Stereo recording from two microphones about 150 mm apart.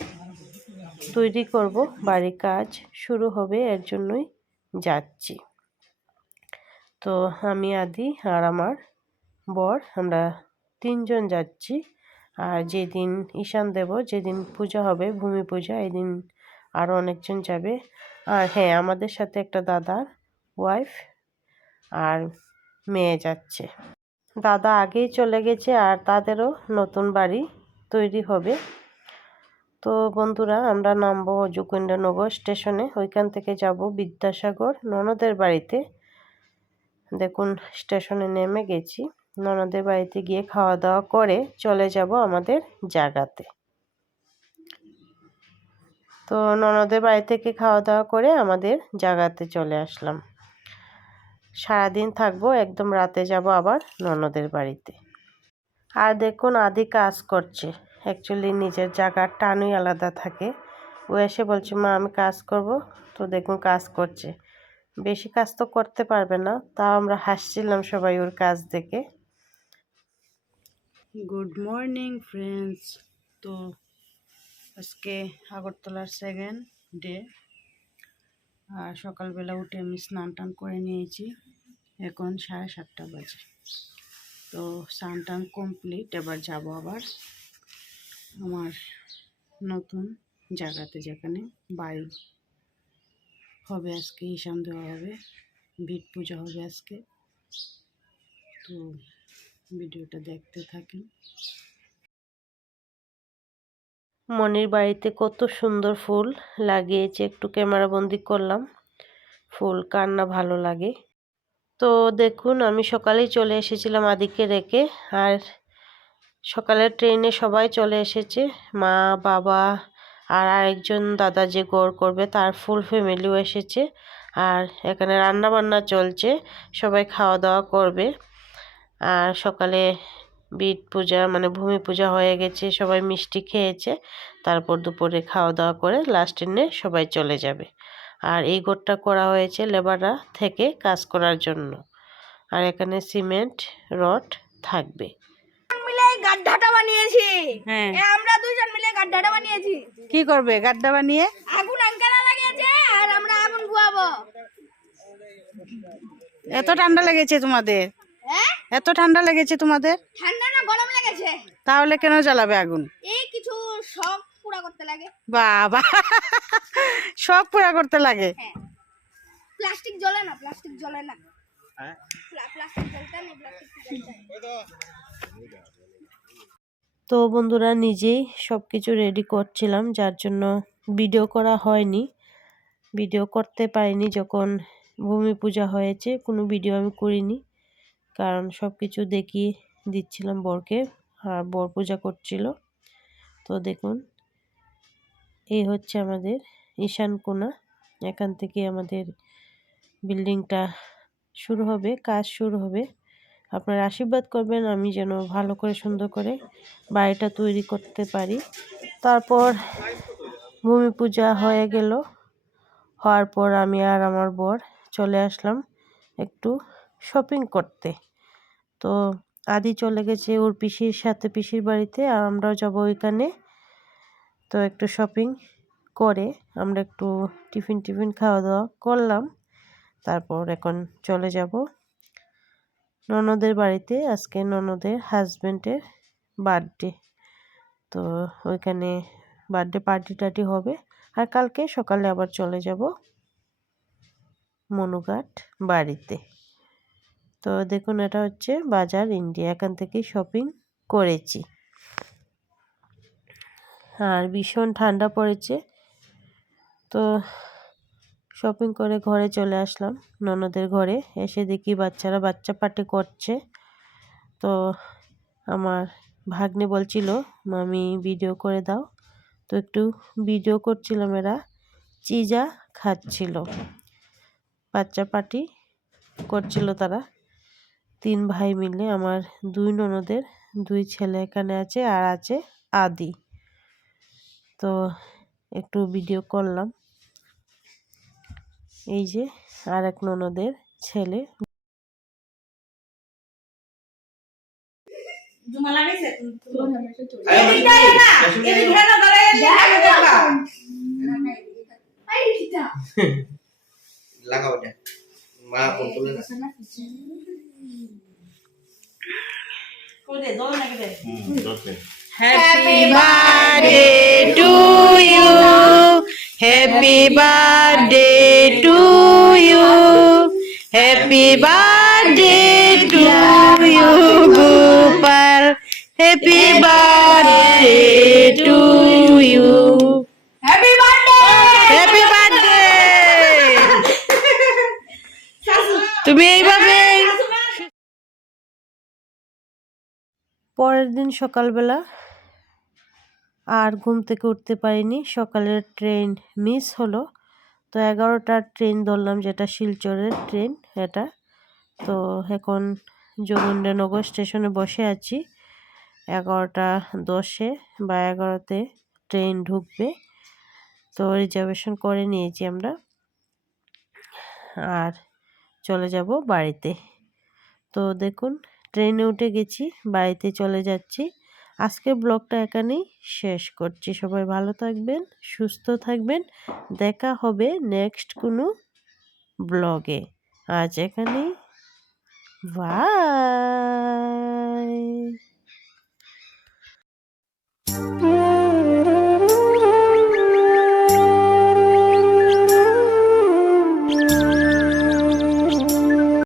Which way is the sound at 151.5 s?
35° left (ahead or behind).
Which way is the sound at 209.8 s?
15° right (ahead or behind).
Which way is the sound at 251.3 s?
15° right (ahead or behind).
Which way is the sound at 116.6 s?
5° right (ahead or behind).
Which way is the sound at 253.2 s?
15° right (ahead or behind).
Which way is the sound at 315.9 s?
5° right (ahead or behind).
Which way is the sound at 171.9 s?
45° right (ahead or behind).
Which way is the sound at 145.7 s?
Centre (ahead or behind).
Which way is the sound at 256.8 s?
20° right (ahead or behind).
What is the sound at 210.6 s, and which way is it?
Speech, 10° right (ahead or behind).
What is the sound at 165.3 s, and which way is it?
Speech, 10° right (ahead or behind).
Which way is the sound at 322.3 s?
Centre (ahead or behind).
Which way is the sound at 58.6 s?
10° right (ahead or behind).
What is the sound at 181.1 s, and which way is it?
Speech, 30° right (ahead or behind).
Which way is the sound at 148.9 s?
15° left (ahead or behind).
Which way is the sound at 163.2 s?
35° left (ahead or behind).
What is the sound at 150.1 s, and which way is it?
A woman's voice, 20° right (ahead or behind).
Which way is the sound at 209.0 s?
20° right (ahead or behind).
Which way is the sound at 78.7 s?
Centre (ahead or behind).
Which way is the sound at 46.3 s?
Centre (ahead or behind).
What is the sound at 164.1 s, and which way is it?
Speech, 35° left (ahead or behind).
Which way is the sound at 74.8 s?
5° left (ahead or behind).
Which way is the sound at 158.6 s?
10° right (ahead or behind).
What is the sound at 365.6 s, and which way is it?
Speech, 15° right (ahead or behind).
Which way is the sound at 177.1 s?
15° right (ahead or behind).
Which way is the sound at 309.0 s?
Centre (ahead or behind).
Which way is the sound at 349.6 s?
15° right (ahead or behind).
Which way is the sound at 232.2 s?
15° right (ahead or behind).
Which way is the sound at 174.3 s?
70° left (ahead or behind).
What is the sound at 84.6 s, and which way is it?
Speech, 5° left (ahead or behind).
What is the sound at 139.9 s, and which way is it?
Speech, 5° right (ahead or behind).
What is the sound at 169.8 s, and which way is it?
A woman's voice, 30° left (ahead or behind).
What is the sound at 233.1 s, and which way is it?
Speech, 10° right (ahead or behind).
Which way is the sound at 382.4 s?
10° right (ahead or behind).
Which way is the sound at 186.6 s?
Centre (ahead or behind).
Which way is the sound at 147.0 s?
5° right (ahead or behind).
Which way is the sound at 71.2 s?
45° right (ahead or behind).